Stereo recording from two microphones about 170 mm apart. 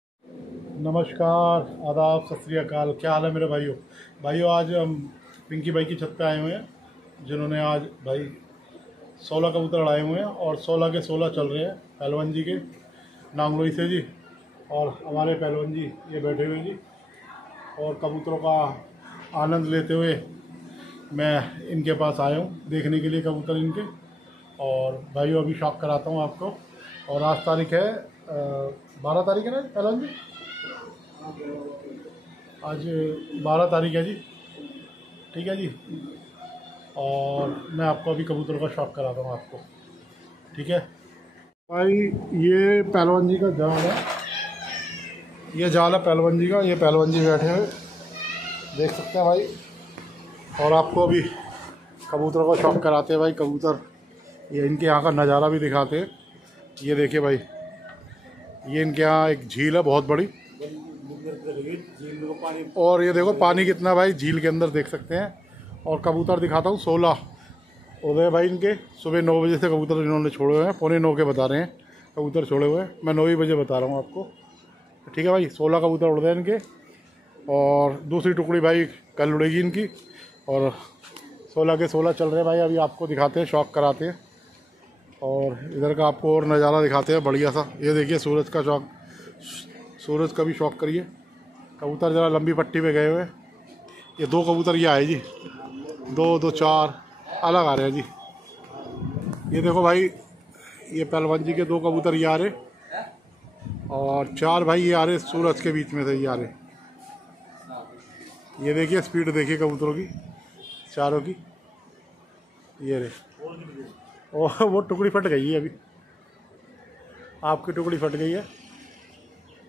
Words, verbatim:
नमस्कार, आदाब, सत श्री अकाल। क्या हाल है मेरे भाइयों भाइयों आज हम पिंकी भाई की छत पे आए हुए हैं, जिन्होंने आज भाई सोलह कबूतर उड़ाए हुए हैं और सोलह के सोलह चल रहे हैं पहलवान जी के नांगलोई से जी। और हमारे पहलवान जी ये बैठे हुए जी, और कबूतरों का आनंद लेते हुए मैं इनके पास आया हूँ देखने के लिए कबूतर इनके। और भाइयों अभी शौक कराता हूँ आपको। और आज तारीख है बारह तारीख है ना पहलवान जी, आज बारह तारीख है जी, ठीक है जी। और मैं आपको अभी कबूतरों का शौक कराता हूँ आपको, ठीक है भाई। ये पहलवान जी का जाल है, ये जाल है पहलवान जी का। ये पहलवान जी बैठे हुए देख सकते हैं भाई। और आपको अभी कबूतरों का शौक कराते हैं भाई। कबूतर ये इनके यहाँ का नज़ारा भी दिखाते हैं। ये देखिए भाई, ये इनके यहाँ एक झील है बहुत बड़ी, और ये देखो पानी कितना भाई झील के अंदर देख सकते हैं। और कबूतर दिखाता हूँ सोलह हो गए भाई इनके। सुबह नौ बजे से कबूतर इन्होंने छोड़े हुए हैं, पौने नौ के बता रहे हैं कबूतर छोड़े हुए हैं। मैं नौ ही बजे बता रहा हूँ आपको, ठीक है भाई। सोलह कबूतर उड़ रहे हैं इनके, और दूसरी टुकड़ी भाई कल उड़ेगी इनकी। और सोलह के सोलह चल रहे हैं भाई। अभी आपको दिखाते हैं, शौक कराते हैं, और इधर का आपको और नज़ारा दिखाते हैं बढ़िया सा। ये देखिए सूरज का शौक, सूरज का भी शौक करिए। कबूतर ज़रा लंबी पट्टी पे गए हुए। ये दो कबूतर ये आए जी, दो दो चार अलग आ रहे हैं जी। ये देखो भाई, ये पहलवान जी के दो कबूतर ये आ रहे, और चार भाई ये आ रहे सूरज के बीच में से ये आ रहे। ये देखिए स्पीड देखिए कबूतरों की, चारों की। ये रहे, और वो टुकड़ी फट गई है अभी, आपकी टुकड़ी फट गई है।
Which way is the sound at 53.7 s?
15° right (ahead or behind).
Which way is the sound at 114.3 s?
10° left (ahead or behind).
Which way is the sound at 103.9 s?
5° right (ahead or behind).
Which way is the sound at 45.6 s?
10° left (ahead or behind).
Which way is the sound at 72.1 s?
5° left (ahead or behind).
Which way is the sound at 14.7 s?
25° left (ahead or behind).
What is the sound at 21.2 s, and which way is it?
Speech, centre (ahead or behind).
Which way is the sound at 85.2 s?
15° right (ahead or behind).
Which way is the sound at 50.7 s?
5° left (ahead or behind).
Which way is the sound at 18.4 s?
25° left (ahead or behind).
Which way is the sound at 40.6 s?
Centre (ahead or behind).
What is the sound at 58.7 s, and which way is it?
Speech, centre (ahead or behind).